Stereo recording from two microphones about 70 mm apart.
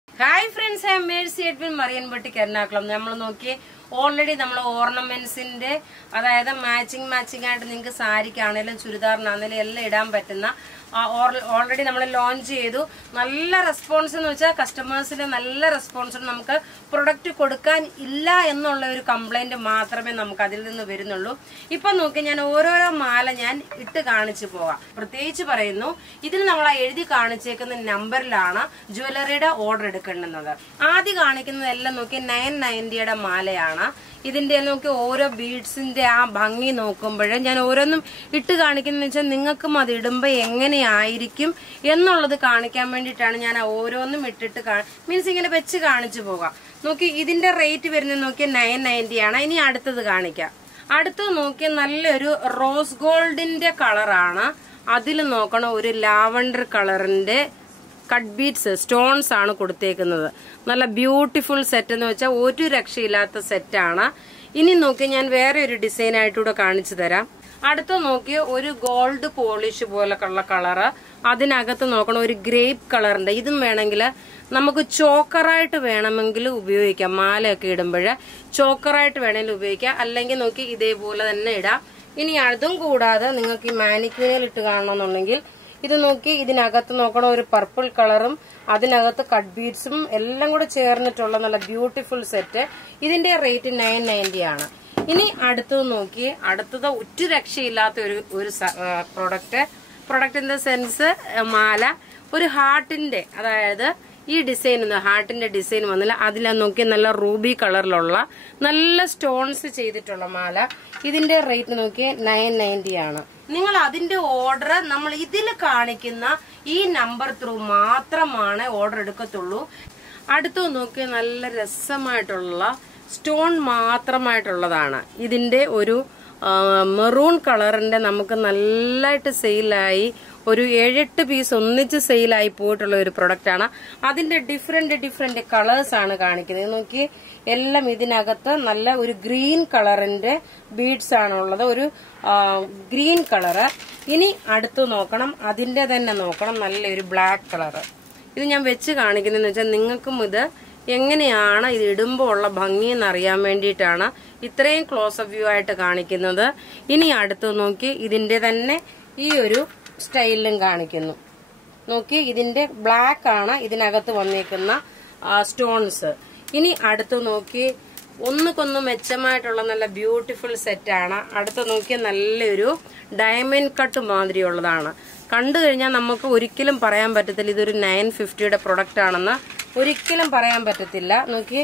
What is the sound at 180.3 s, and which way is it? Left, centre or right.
Speech, left.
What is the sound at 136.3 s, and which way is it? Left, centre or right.
Speech, left.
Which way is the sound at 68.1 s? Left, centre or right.
Centre.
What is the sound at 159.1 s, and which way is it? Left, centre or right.
Speech, left.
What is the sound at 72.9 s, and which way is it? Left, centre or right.
A woman's voice, centre.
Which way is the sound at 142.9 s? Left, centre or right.
Left.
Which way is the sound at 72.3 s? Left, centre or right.
Left.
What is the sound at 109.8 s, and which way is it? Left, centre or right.
Speech, left.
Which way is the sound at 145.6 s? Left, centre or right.
Left.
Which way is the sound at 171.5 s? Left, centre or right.
Centre.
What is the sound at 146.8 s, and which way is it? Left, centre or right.
Speech, centre.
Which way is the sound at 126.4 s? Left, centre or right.
Left.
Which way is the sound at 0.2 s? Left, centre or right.
Centre.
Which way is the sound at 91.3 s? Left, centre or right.
Left.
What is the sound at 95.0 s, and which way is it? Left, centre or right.
A woman's voice, left.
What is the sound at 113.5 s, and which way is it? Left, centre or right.
A woman's voice, centre.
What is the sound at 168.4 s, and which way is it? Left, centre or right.
Speech, centre.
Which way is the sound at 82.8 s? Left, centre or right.
Left.